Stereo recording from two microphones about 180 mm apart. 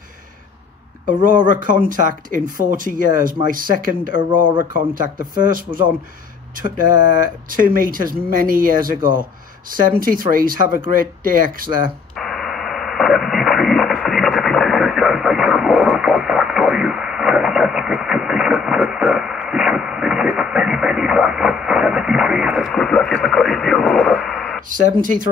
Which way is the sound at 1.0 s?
50° right (ahead or behind).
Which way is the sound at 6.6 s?
60° left (ahead or behind).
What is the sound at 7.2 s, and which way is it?
Speech, 50° right (ahead or behind).